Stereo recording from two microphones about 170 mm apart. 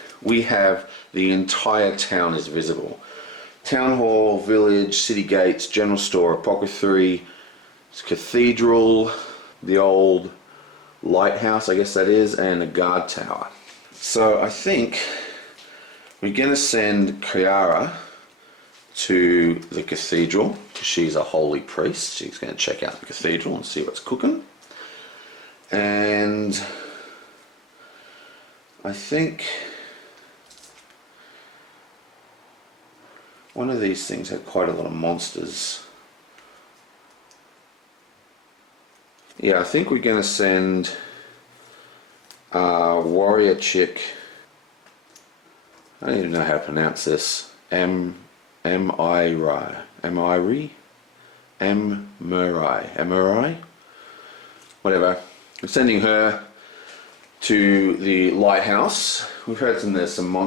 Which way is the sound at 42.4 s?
35° left (ahead or behind).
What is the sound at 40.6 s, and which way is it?
Speech, 50° left (ahead or behind).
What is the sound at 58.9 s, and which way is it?
Speech, 25° left (ahead or behind).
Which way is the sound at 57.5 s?
40° left (ahead or behind).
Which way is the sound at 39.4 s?
25° left (ahead or behind).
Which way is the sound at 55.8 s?
40° left (ahead or behind).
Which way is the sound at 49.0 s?
40° left (ahead or behind).